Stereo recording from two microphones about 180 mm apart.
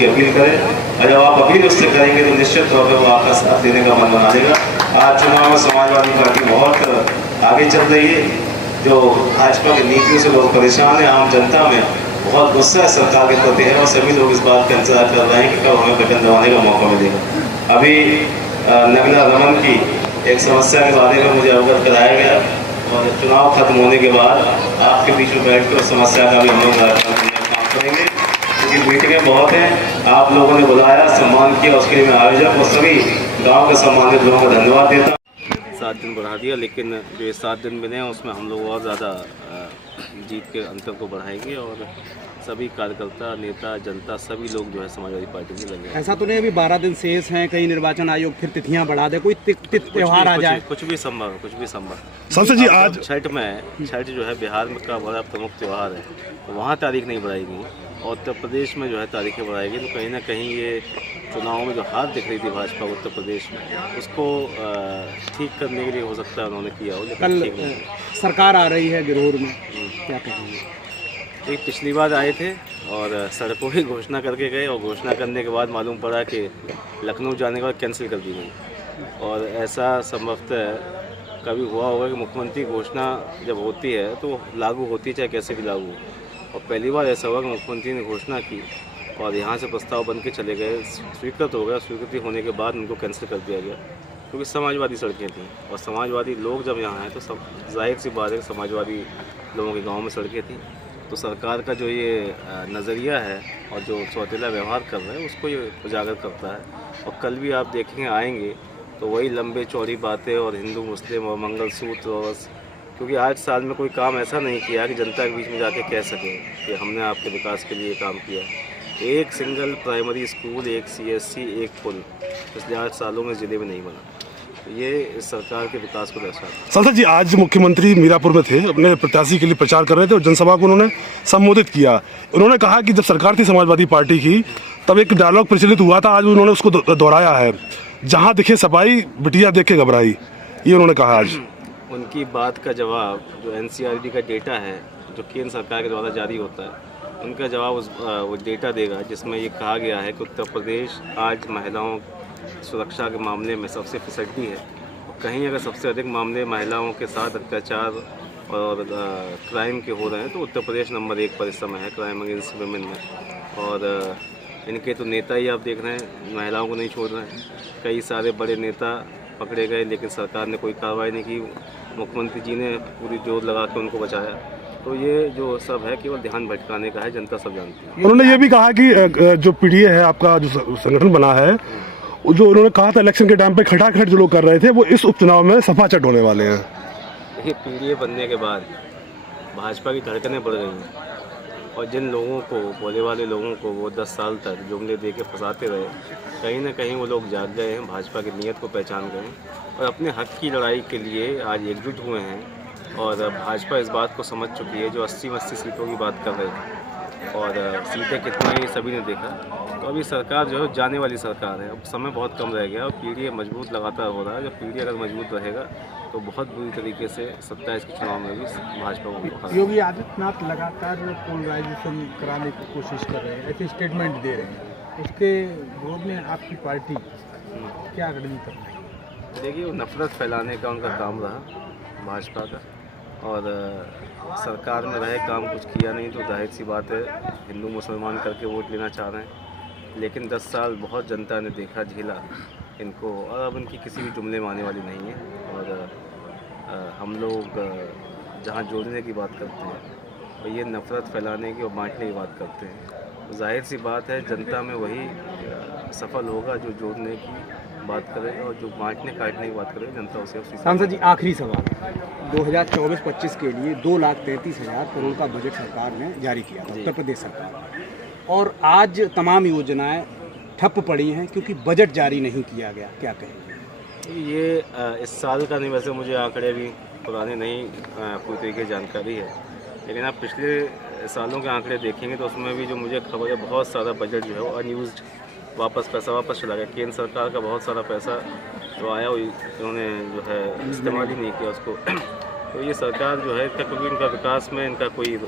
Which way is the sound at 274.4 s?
5° left (ahead or behind).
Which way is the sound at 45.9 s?
55° right (ahead or behind).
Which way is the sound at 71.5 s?
Centre (ahead or behind).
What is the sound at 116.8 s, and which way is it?
Speech, 10° left (ahead or behind).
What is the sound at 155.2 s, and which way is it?
Speech, centre (ahead or behind).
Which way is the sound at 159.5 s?
5° left (ahead or behind).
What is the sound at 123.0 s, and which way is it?
Speech, 5° left (ahead or behind).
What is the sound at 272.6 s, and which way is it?
Speech, 50° right (ahead or behind).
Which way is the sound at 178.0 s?
50° right (ahead or behind).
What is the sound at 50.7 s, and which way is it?
Speech, centre (ahead or behind).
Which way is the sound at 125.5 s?
15° left (ahead or behind).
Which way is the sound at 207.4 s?
10° left (ahead or behind).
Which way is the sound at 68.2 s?
50° right (ahead or behind).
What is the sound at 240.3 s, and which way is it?
Speech, 25° left (ahead or behind).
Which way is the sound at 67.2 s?
50° right (ahead or behind).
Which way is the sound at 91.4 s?
Centre (ahead or behind).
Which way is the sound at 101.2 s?
Centre (ahead or behind).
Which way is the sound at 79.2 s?
Centre (ahead or behind).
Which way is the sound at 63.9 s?
Centre (ahead or behind).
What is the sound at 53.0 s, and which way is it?
Speech, centre (ahead or behind).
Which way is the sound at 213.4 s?
10° left (ahead or behind).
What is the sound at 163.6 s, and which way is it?
Speech, 5° left (ahead or behind).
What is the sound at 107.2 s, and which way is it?
Speech, centre (ahead or behind).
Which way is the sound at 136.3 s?
40° right (ahead or behind).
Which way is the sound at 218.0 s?
25° left (ahead or behind).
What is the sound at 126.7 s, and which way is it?
Speech, 50° right (ahead or behind).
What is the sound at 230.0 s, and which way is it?
Speech, 20° left (ahead or behind).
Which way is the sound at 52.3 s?
50° right (ahead or behind).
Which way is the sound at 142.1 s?
Centre (ahead or behind).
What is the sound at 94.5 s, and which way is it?
Speech, 5° left (ahead or behind).